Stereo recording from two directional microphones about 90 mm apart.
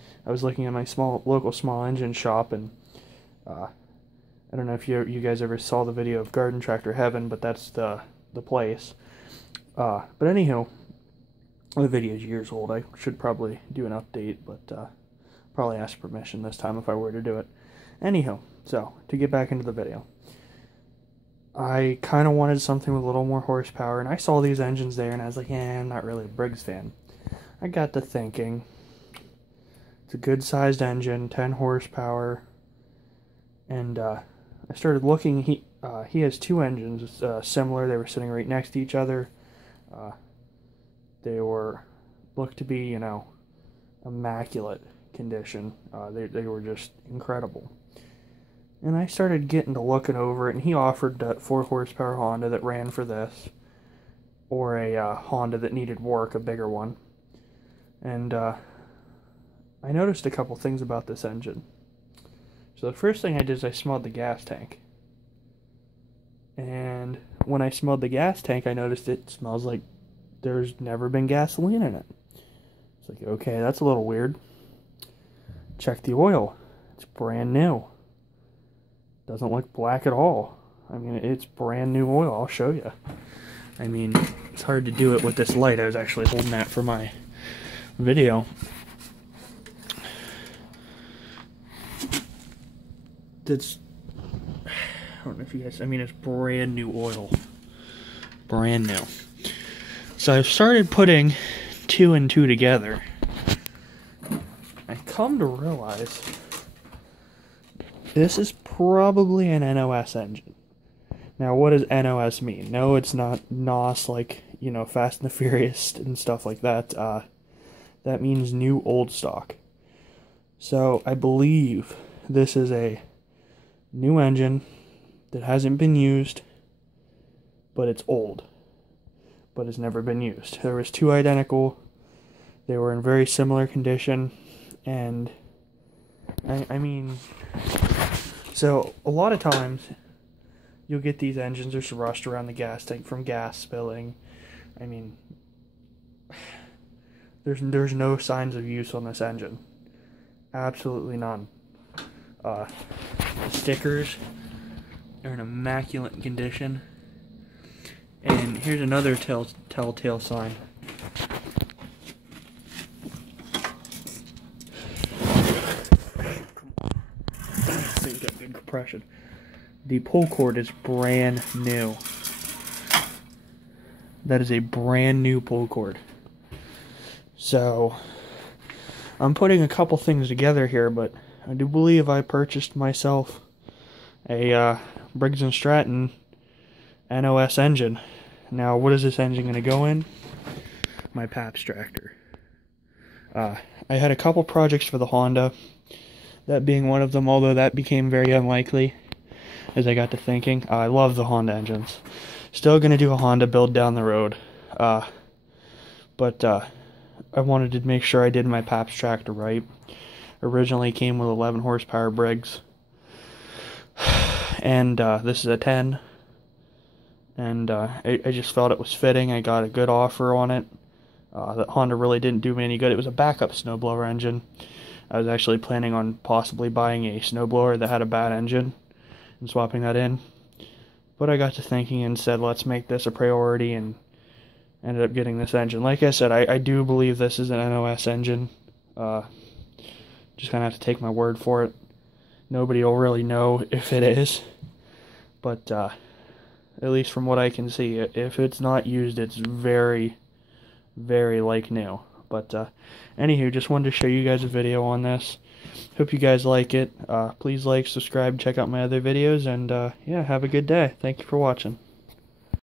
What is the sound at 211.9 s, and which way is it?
Speech, 25° left (ahead or behind).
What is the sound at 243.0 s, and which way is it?
Speech, 30° left (ahead or behind).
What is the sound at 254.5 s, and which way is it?
Speech, 25° left (ahead or behind).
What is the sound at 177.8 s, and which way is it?
Speech, 90° left.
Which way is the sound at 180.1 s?
45° left (ahead or behind).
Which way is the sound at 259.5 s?
25° left (ahead or behind).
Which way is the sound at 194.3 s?
40° left (ahead or behind).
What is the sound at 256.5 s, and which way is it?
Speech, 40° left (ahead or behind).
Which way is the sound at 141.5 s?
15° right (ahead or behind).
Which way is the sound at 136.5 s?
5° left (ahead or behind).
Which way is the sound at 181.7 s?
45° left (ahead or behind).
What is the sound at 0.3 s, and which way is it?
Speech, 10° right (ahead or behind).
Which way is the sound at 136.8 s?
15° right (ahead or behind).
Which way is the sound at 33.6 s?
15° right (ahead or behind).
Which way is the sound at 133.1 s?
Centre (ahead or behind).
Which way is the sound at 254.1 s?
35° left (ahead or behind).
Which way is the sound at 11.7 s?
20° right (ahead or behind).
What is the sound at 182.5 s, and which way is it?
Speech, 50° left (ahead or behind).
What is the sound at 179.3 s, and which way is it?
Speech, 55° left (ahead or behind).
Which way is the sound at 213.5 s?
20° left (ahead or behind).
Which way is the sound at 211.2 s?
5° left (ahead or behind).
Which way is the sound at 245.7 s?
15° left (ahead or behind).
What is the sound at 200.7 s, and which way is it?
Speech, 5° left (ahead or behind).